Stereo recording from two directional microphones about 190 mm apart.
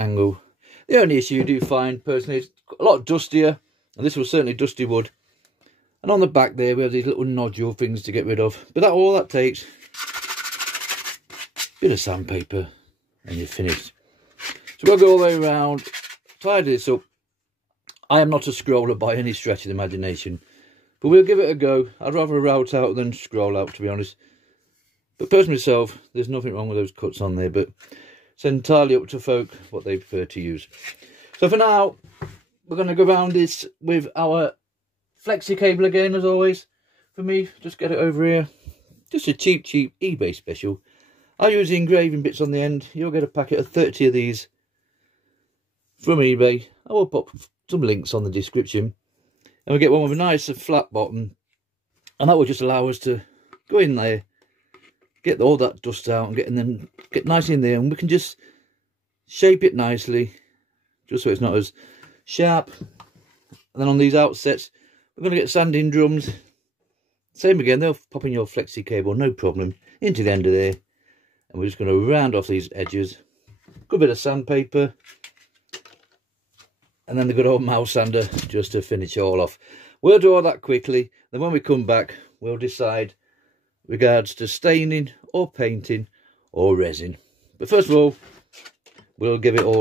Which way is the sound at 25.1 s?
35° right (ahead or behind).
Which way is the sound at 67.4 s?
40° right (ahead or behind).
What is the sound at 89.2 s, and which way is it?
Speech, 35° right (ahead or behind).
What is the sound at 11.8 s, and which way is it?
Speech, 35° right (ahead or behind).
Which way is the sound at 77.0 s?
40° right (ahead or behind).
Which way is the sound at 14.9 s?
35° right (ahead or behind).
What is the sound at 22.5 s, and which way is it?
Speech, 35° right (ahead or behind).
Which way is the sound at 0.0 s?
30° right (ahead or behind).